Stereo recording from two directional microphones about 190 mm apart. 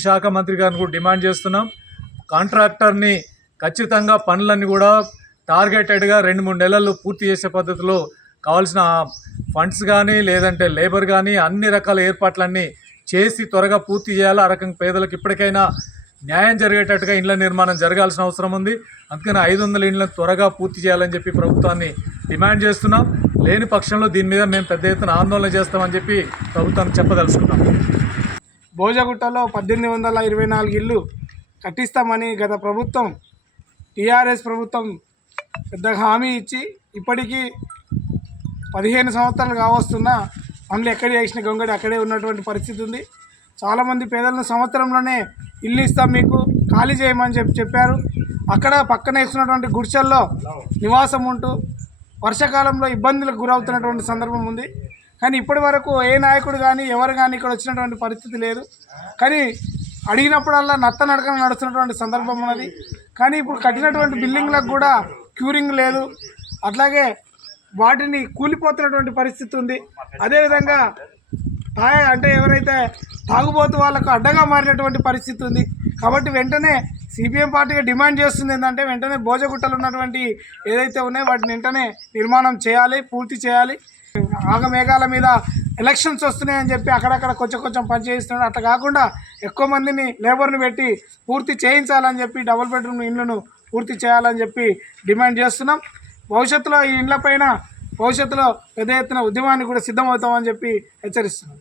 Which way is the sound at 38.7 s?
20° right (ahead or behind).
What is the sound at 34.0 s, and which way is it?
Speech, 20° right (ahead or behind).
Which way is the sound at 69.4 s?
35° right (ahead or behind).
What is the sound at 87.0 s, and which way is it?
Speech, 15° right (ahead or behind).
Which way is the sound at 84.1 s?
10° right (ahead or behind).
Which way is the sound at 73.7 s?
5° right (ahead or behind).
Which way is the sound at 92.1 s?
20° right (ahead or behind).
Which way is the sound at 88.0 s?
Centre (ahead or behind).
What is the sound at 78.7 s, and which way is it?
A man's voice, 20° right (ahead or behind).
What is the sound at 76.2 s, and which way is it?
A man's voice, 15° right (ahead or behind).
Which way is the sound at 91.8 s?
Centre (ahead or behind).